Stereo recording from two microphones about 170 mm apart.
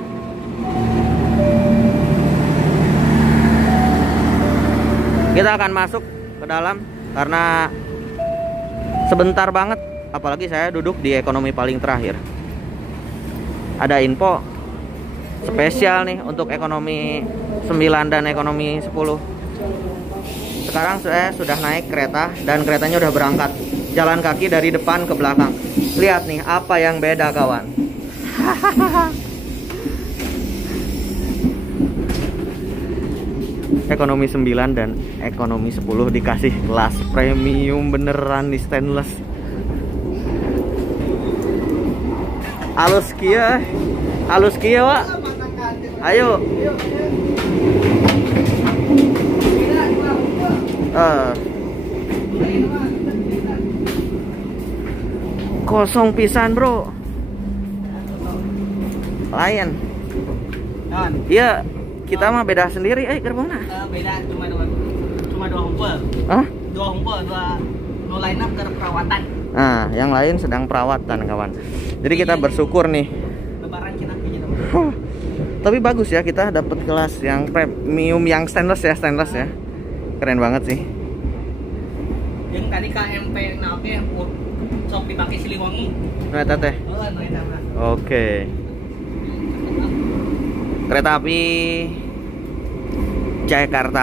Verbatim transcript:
Kita akan masuk ke dalam karena sebentar banget, apalagi saya duduk di ekonomi paling terakhir. Ada info spesial nih untuk ekonomi sembilan dan ekonomi sepuluh. Sekarang saya sudah naik kereta dan keretanya udah berangkat. Jalan kaki dari depan ke belakang. Lihat nih apa yang beda kawan. Ekonomi sembilan dan ekonomi sepuluh dikasih kelas premium beneran di stainless. Halus kia, halus kia Wak. Ayo. Uh. Kosong pisan bro. Lain. Iya, kita mah beda sendiri. Eh gerbongna. Uh, beda cuma dua, cuma dua humpel. Hah? Dua humpel, dua, dua line up ke perawatan. Nah, yang lain sedang perawatan kawan. Jadi kita bersyukur nih. Lebaran kita punya. Huh. Tapi bagus ya, kita dapat kelas yang premium, yang stainless ya, stainless ya. Keren banget sih. Yang tadi K M P nah oke yang sok dipakai Siliwangi. Nah, teh. Oh, oke. Kereta api Jakarta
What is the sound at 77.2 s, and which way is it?
Speech, 5° right (ahead or behind).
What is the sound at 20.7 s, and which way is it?
Speech, 5° right (ahead or behind).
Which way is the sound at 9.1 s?
Centre (ahead or behind).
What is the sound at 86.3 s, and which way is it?
Speech, centre (ahead or behind).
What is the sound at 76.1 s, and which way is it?
Speech, 15° left (ahead or behind).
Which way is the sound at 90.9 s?
5° left (ahead or behind).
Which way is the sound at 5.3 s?
5° right (ahead or behind).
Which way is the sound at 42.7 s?
15° left (ahead or behind).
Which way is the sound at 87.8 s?
5° left (ahead or behind).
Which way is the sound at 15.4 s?
5° left (ahead or behind).